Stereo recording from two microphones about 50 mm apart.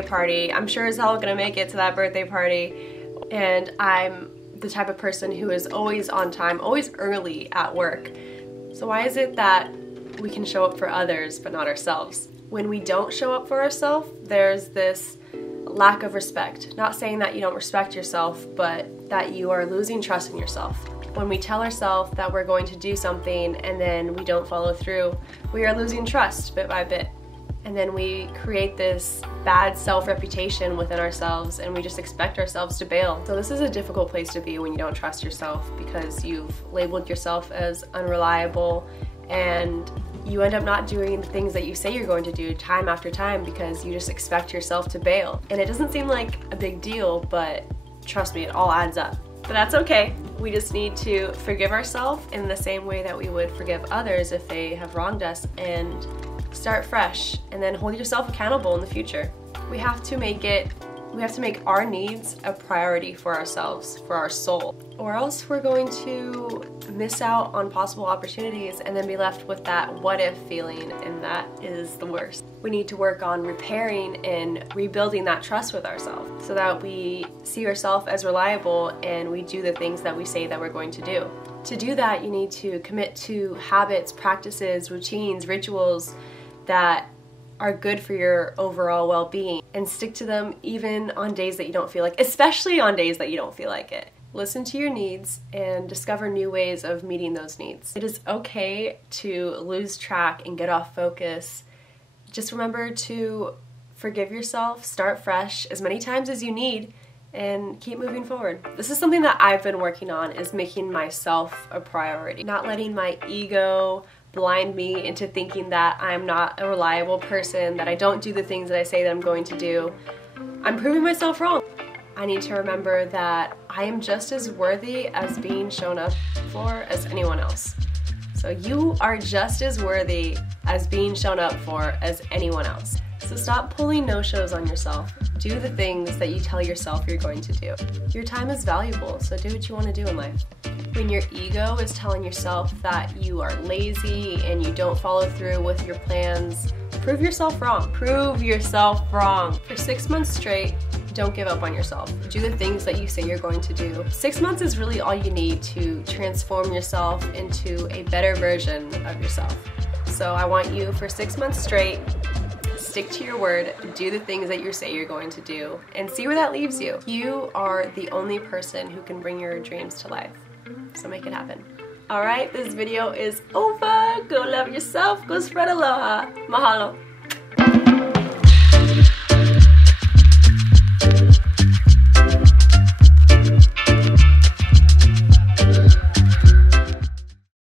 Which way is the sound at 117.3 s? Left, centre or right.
Centre.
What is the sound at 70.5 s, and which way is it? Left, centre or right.
A woman's voice, centre.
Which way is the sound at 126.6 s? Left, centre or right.
Centre.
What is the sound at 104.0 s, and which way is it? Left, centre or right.
A woman's voice, centre.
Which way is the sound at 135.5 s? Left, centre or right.
Centre.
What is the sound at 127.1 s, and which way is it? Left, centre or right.
A woman's voice, centre.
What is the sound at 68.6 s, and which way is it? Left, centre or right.
A woman's voice, centre.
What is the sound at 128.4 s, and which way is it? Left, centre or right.
Music, centre.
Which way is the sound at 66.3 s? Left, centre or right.
Centre.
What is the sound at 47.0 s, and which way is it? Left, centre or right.
A woman's voice, centre.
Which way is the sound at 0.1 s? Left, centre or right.
Centre.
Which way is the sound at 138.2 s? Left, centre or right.
Centre.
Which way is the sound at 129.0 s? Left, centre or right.
Centre.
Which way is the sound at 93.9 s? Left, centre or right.
Centre.